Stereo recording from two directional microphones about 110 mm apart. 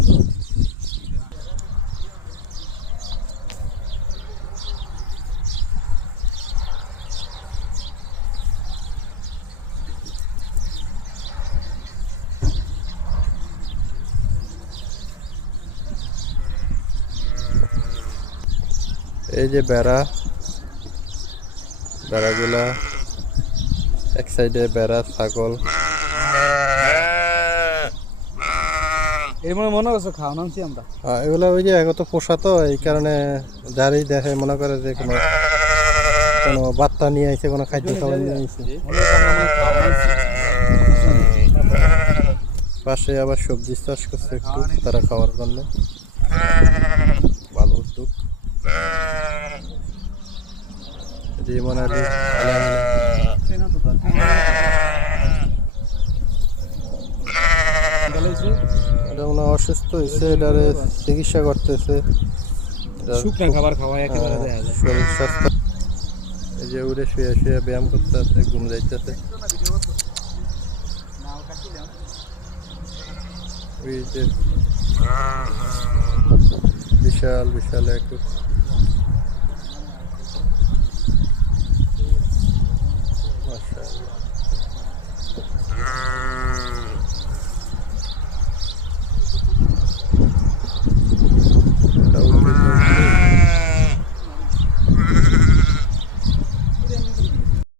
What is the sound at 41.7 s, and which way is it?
Sheep, 10° right (ahead or behind).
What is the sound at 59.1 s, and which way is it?
Speech, 20° right (ahead or behind).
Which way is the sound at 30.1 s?
45° right (ahead or behind).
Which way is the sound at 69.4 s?
5° right (ahead or behind).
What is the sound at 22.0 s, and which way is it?
Speech, 20° right (ahead or behind).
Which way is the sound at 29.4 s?
30° right (ahead or behind).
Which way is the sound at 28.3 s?
10° right (ahead or behind).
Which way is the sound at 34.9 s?
5° right (ahead or behind).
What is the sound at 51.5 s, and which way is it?
Speech, centre (ahead or behind).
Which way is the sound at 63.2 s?
90° right.